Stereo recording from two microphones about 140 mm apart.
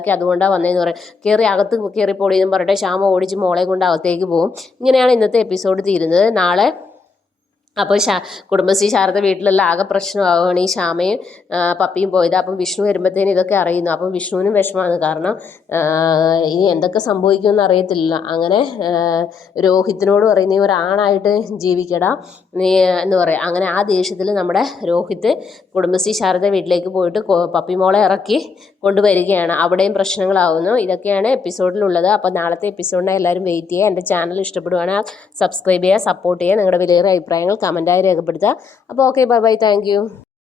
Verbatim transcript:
അതുകൊണ്ടാണ് വന്നതെന്ന് പറയും. കയറി അകത്ത് കയറിപ്പോടിയെന്ന് പറഞ്ഞിട്ട് ശ്യാമ ഓടിച്ച് മോളെ കൊണ്ട് അകത്തേക്ക് പോകും. ഇങ്ങനെയാണ് ഇന്നത്തെ എപ്പിസോഡ് തീരുന്നത്. നാളെ അപ്പോൾ ശാ കുടുംബശ്രീ ശാരദ വീട്ടിലെല്ലാം ആകെ പ്രശ്നമാവുകയാണ്. ഈ ശ്യാമയും പപ്പിയും പോയത്. അപ്പം വിഷ്ണു വരുമ്പോഴത്തേനും ഇതൊക്കെ അറിയുന്നു. അപ്പം വിഷ്ണുവിനും വിഷമമാണ്. കാരണം ഇനി എന്തൊക്കെ സംഭവിക്കുമെന്ന് അറിയത്തില്ല. അങ്ങനെ രോഹിത്തിനോട് പറയും, നീ ഒരാണായിട്ട് ജീവിക്കടാ നീ എന്ന് പറയാം. അങ്ങനെ ആ ദേഷ്യത്തിൽ നമ്മുടെ രോഹിത്ത് കുടുംബശ്രീ ശാരദ വീട്ടിലേക്ക് പോയിട്ട് പപ്പിമോളെ ഇറക്കി കൊണ്ടുവരികയാണ്. അവിടെയും പ്രശ്നങ്ങളാവുന്നു. ഇതൊക്കെയാണ് എപ്പിസോഡിലുള്ളത്. അപ്പോൾ നാളത്തെ എപ്പിസോഡിനെ എല്ലാവരും വെയിറ്റ് ചെയ്യുക. എൻ്റെ ചാനൽ ഇഷ്ടപ്പെടുവാണെങ്കിൽ സബ്സ്ക്രൈബ് ചെയ്യുക, സപ്പോർട്ട് ചെയ്യുക. നിങ്ങളുടെ വിലയേറിയ അഭിപ്രായങ്ങൾ കമൻറ്റായി രേഖപ്പെടുത്തുക. അപ്പോൾ okay, bye bye, thank you.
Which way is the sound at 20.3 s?
25° left (ahead or behind).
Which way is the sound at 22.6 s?
5° left (ahead or behind).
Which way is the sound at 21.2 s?
Centre (ahead or behind).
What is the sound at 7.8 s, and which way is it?
A woman's voice, 5° right (ahead or behind).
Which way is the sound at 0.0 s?
10° left (ahead or behind).